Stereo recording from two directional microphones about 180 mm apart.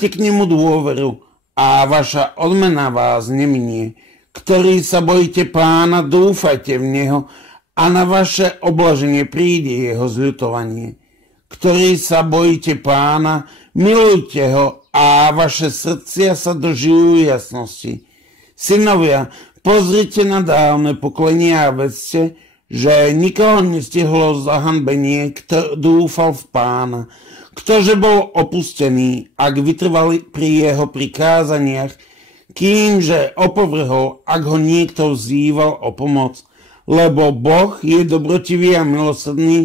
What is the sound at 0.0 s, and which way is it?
Speech, 35° right (ahead or behind).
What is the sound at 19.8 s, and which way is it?
Speech, 30° right (ahead or behind).